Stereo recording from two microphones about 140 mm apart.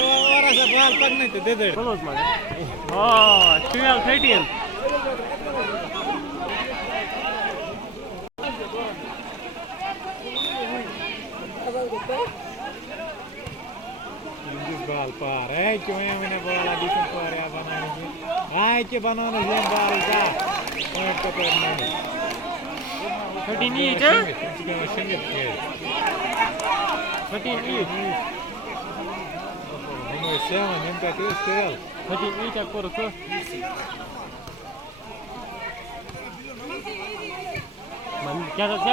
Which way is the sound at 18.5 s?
85° left.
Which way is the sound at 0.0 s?
90° left.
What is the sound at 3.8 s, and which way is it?
Speech, 50° left (ahead or behind).